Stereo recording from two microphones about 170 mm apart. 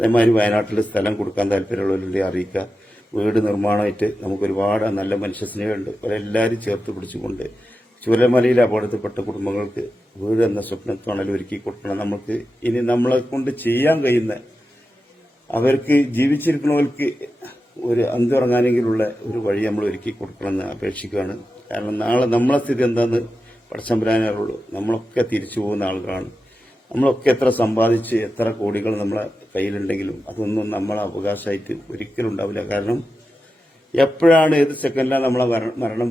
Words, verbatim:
അതേമാതിരി വയനാട്ടിൽ സ്ഥലം കൊടുക്കാൻ താല്പര്യമുള്ളവരുടെ അറിയിക്കുക. വീട് നിർമ്മാണമായിട്ട് നമുക്ക് ഒരുപാട് നല്ല മനുഷ്യസ്നേഹമുണ്ട്. അവരെല്ലാവരും ചേർത്ത് പിടിച്ചുകൊണ്ട് ചൂരൽമലയിൽ അപകടത്തിൽപ്പെട്ട കുടുംബങ്ങൾക്ക് വീട് എന്ന സ്വപ്നത്തോണൽ ഒരുക്കി കൊടുക്കണം. നമുക്ക് ഇനി നമ്മളെ കൊണ്ട് ചെയ്യാൻ കഴിയുന്ന അവർക്ക് ജീവിച്ചിരിക്കുന്നവർക്ക് ഒരു അന്തിറങ്ങാനെങ്കിലുള്ള ഒരു വഴി നമ്മൾ ഒരുക്കി കൊടുക്കണമെന്ന് അപേക്ഷിക്കുകയാണ്. കാരണം നാളെ നമ്മളെ സ്ഥിതി എന്താന്ന് പടച്ചമ്പരാനുള്ളൂ. നമ്മളൊക്കെ തിരിച്ചു പോകുന്ന ആളുകളാണ്. നമ്മളൊക്കെ എത്ര സമ്പാദിച്ച് എത്ര കോടികൾ നമ്മളെ കയ്യിലുണ്ടെങ്കിലും അതൊന്നും നമ്മളെ അവകാശമായിട്ട് ഒരിക്കലും ഉണ്ടാവില്ല. കാരണം എപ്പോഴാണ് ഏത് സെക്കൻഡിലാണ് നമ്മളെ മരണം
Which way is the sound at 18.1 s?
10° left (ahead or behind).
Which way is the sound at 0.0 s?
5° left (ahead or behind).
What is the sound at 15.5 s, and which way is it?
A man's voice, 10° left (ahead or behind).